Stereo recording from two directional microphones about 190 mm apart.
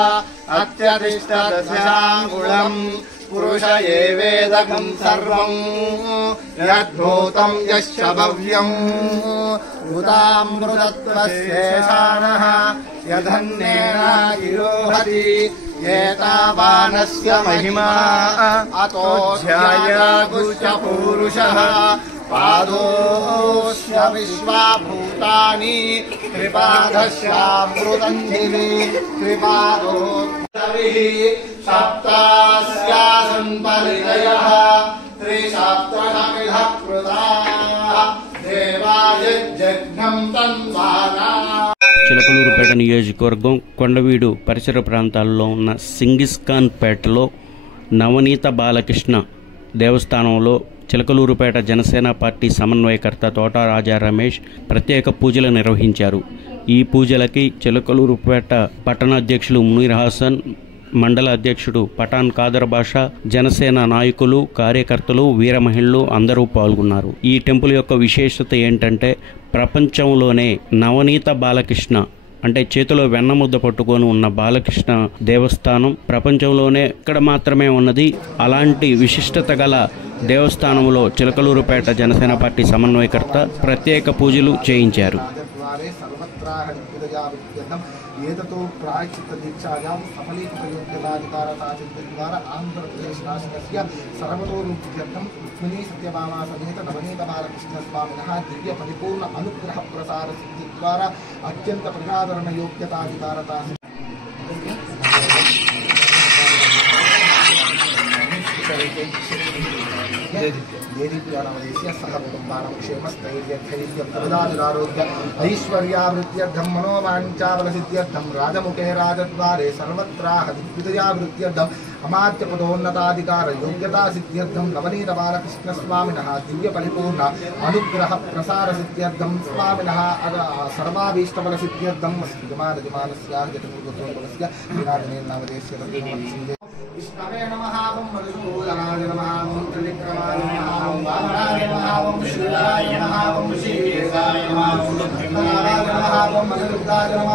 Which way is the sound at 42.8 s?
50° left (ahead or behind).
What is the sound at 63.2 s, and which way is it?
Speech, 55° left (ahead or behind).